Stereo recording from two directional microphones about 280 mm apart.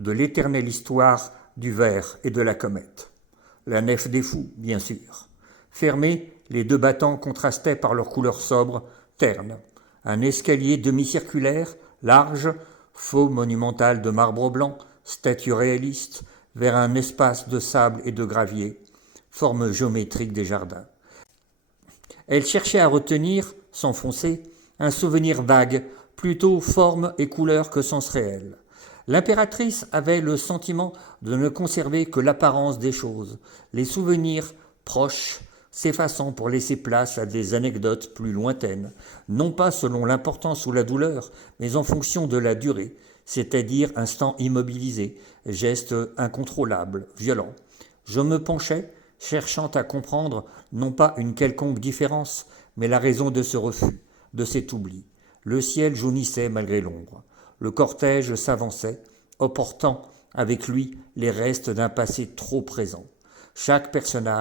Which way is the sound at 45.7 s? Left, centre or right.
Right.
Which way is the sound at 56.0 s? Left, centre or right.
Right.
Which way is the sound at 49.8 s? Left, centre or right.
Right.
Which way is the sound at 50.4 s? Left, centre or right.
Right.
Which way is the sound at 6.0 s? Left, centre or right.
Centre.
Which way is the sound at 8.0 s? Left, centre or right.
Centre.